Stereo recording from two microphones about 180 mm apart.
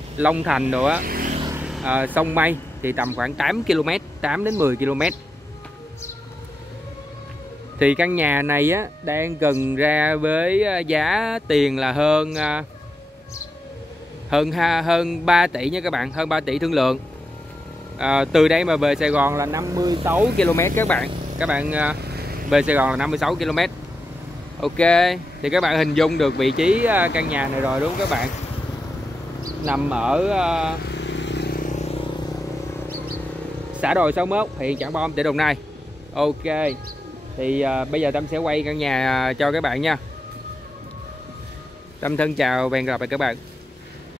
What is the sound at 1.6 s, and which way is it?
Speech, 5° right (ahead or behind).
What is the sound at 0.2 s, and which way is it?
Speech, 5° right (ahead or behind).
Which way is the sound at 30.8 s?
75° left (ahead or behind).